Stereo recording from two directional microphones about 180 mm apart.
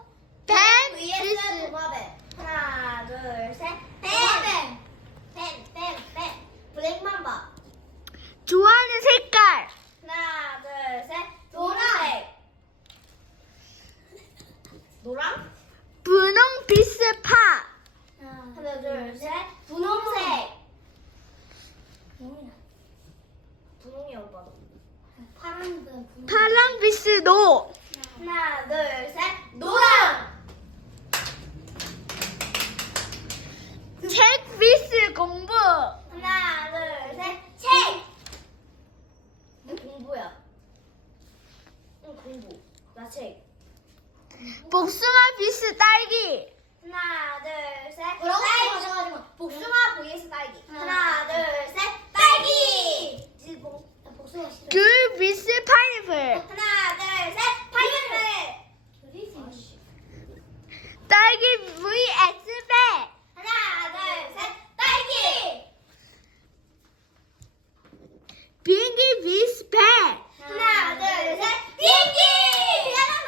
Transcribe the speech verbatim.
뱀 vs 도마뱀. 하나, 둘, 셋. 뱀. 뱀, 뱀, 뱀. 블랙맘바. 좋아하는 색깔. 하나, 둘, 셋. 노란색. 노랑? 분홍빛 파. 하나, 둘, 셋. 분홍색. 분홍이 오빠도. 파란색. 파란빛 노. 하나, 둘, 셋. 노랑. 책빛 공부. 하나, 둘, 셋. 책. 공부야. 응, 공부. 나 책. 복숭아빛 딸기. 하나, 둘, 셋. 딸기. 복숭아 vs 딸기. 하나, 둘, 셋. 딸기. 복숭아 싫어. 귤 vs 파인애플. 하나, 둘, 셋. 파인애플. 딸기 vs 배. 하나, 둘, 셋. 딸기. 비행기 vs 배. 하나, 둘, 셋. 비행기.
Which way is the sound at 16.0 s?
15° right (ahead or behind).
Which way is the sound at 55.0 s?
25° right (ahead or behind).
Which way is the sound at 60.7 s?
15° right (ahead or behind).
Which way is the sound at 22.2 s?
5° left (ahead or behind).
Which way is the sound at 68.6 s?
65° left (ahead or behind).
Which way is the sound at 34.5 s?
10° right (ahead or behind).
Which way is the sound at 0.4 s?
20° right (ahead or behind).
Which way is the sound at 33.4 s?
30° right (ahead or behind).